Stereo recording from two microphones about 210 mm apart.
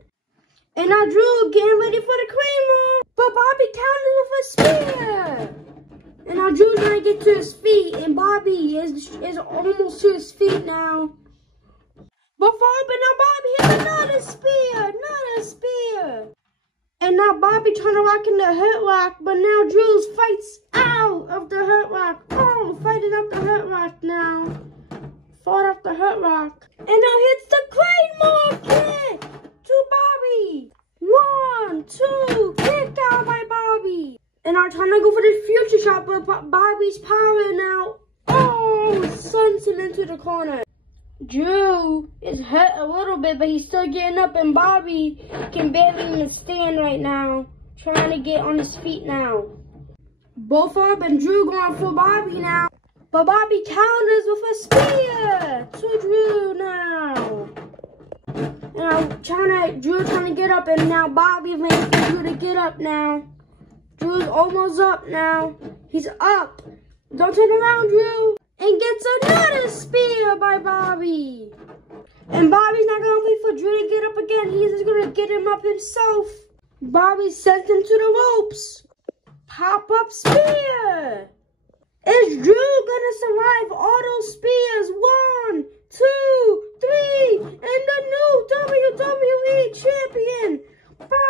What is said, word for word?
And I drew getting ready for the Kramer. But Bobby counted with a spear. And I drew trying to get to his feet. And Bobby is, is almost to his feet now. But now Bobby has another spear. Another spear. And now Bobby trying to rock in the Hurt Rock. But now Jules fights out of the Hurt Rock. Oh, fighting out the Hurt Rock now. Fought off the Hurt Rock. And now hits the Claymore kick to Bobby. One, two, kick out by Bobby. And I'm trying to go for the future shot, but Bobby's power now. Oh, sends him into the corner. Drew is hurt a little bit, but he's still getting up, and Bobby can barely even stand right now. Trying to get on his feet now. Both up and Drew going for Bobby now. But Bobby counters with a spear to Drew now. And I'm trying to, Drew trying to get up, and now Bobby making Drew to get up now. Drew's almost up now. He's up. Don't turn around, Drew. And gets another spear by Bobby. And Bobby's not going to wait for Drew to get up again. He's just going to get him up himself. Bobby sent him to the ropes. Pop-up spear. Is Drew going to survive all those spears? One, two, three, and the new W W E champion, Bobby.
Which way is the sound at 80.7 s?
75° right (ahead or behind).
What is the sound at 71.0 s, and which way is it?
A child's voice, 20° right (ahead or behind).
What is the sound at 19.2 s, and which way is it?
Child singing, 85° right.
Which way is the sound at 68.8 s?
Centre (ahead or behind).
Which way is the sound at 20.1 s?
Centre (ahead or behind).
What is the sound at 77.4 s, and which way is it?
Speech, 75° right (ahead or behind).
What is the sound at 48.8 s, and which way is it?
A woman's voice, 25° right (ahead or behind).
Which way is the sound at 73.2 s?
Centre (ahead or behind).